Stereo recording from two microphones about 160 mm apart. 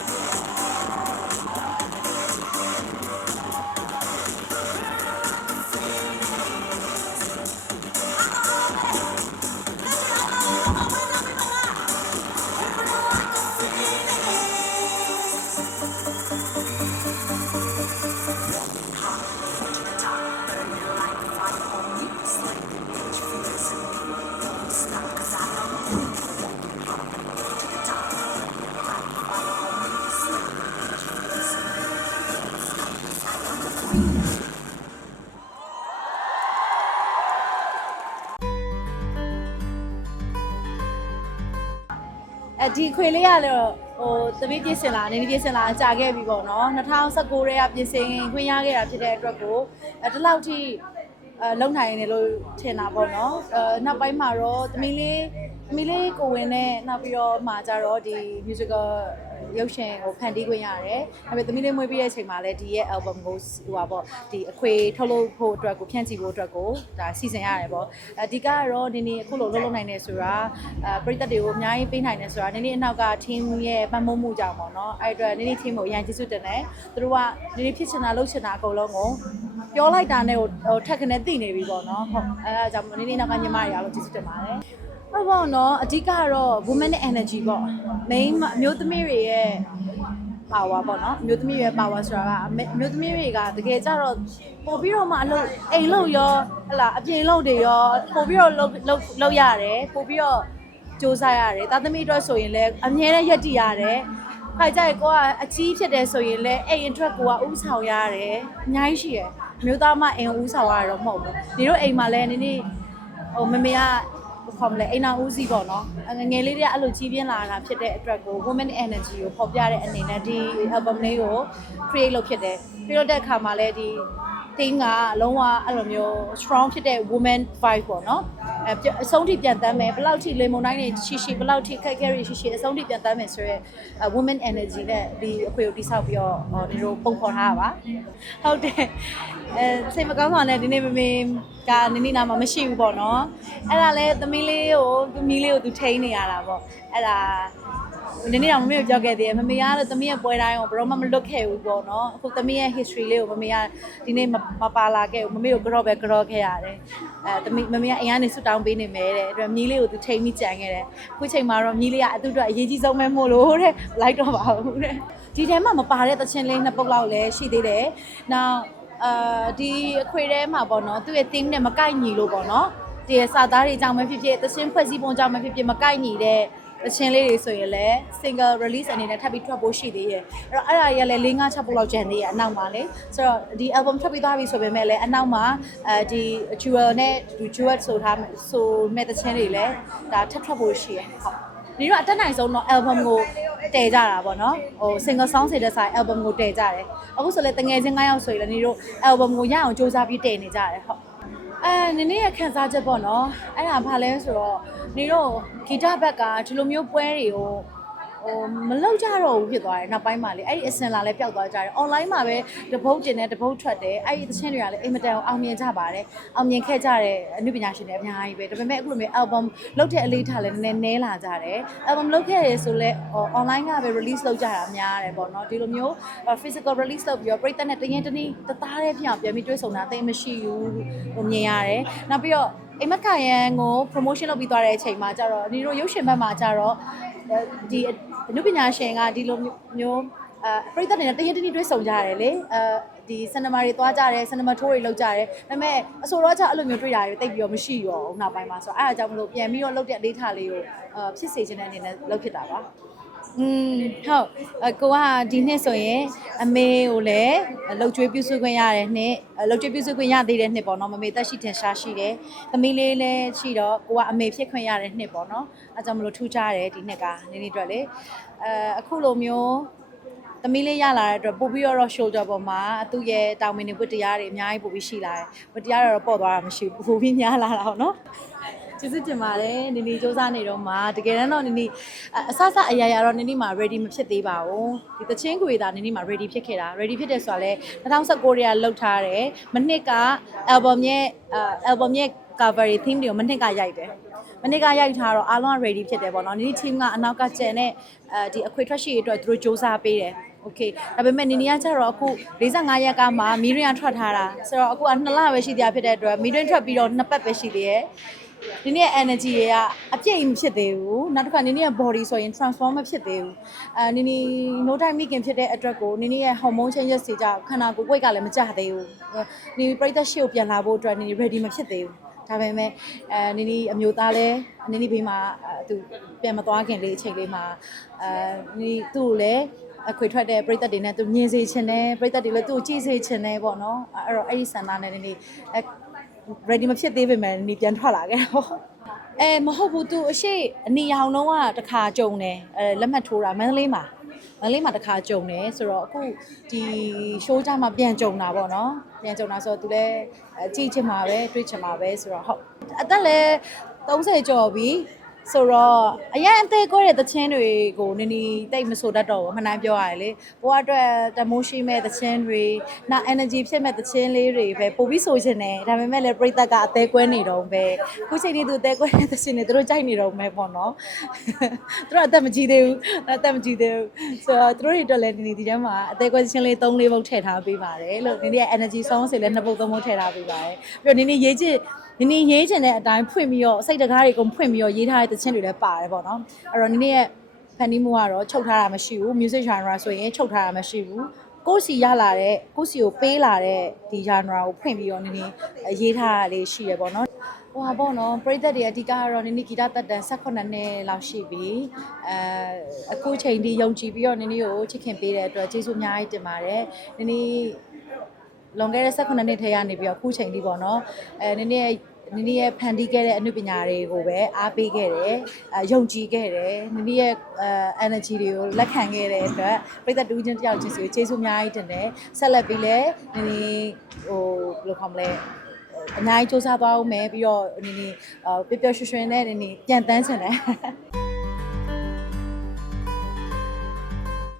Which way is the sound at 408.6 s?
25° left (ahead or behind).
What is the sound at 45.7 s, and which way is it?
A woman's voice, 15° left (ahead or behind).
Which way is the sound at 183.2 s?
15° left (ahead or behind).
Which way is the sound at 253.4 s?
Centre (ahead or behind).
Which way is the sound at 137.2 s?
15° left (ahead or behind).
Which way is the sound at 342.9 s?
10° left (ahead or behind).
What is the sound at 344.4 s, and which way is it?
Speech, 35° left (ahead or behind).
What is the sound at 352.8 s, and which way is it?
Speech, 5° left (ahead or behind).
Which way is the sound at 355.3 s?
15° left (ahead or behind).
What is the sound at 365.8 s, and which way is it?
A woman's voice, 15° left (ahead or behind).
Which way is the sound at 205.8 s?
10° left (ahead or behind).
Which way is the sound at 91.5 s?
20° left (ahead or behind).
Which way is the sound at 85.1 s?
15° left (ahead or behind).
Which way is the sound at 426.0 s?
20° left (ahead or behind).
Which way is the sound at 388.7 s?
20° left (ahead or behind).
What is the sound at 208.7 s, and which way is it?
A woman's voice, 10° left (ahead or behind).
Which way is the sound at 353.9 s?
25° left (ahead or behind).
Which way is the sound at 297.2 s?
10° left (ahead or behind).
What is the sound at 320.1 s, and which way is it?
A woman's voice, 25° left (ahead or behind).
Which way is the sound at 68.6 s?
15° left (ahead or behind).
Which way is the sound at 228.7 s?
10° left (ahead or behind).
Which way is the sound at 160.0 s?
10° left (ahead or behind).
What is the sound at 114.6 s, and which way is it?
A woman's voice, 10° left (ahead or behind).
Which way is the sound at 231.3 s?
5° left (ahead or behind).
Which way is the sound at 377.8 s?
25° left (ahead or behind).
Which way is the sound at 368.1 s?
15° left (ahead or behind).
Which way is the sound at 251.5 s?
15° left (ahead or behind).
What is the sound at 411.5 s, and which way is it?
A woman's voice, 25° left (ahead or behind).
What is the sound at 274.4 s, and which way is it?
A woman's voice, centre (ahead or behind).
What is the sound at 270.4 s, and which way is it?
A woman's voice, 5° right (ahead or behind).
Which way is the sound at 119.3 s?
5° left (ahead or behind).